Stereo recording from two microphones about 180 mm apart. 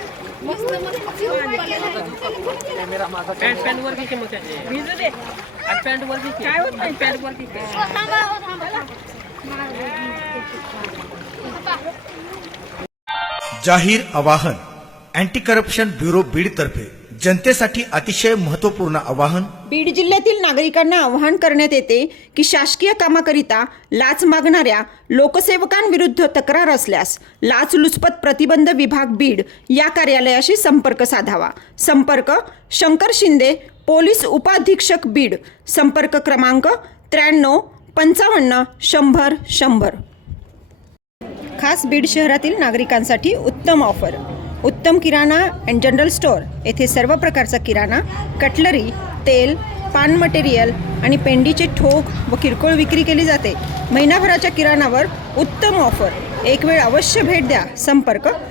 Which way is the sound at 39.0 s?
60° left (ahead or behind).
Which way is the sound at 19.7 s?
30° left (ahead or behind).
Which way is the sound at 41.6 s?
45° left (ahead or behind).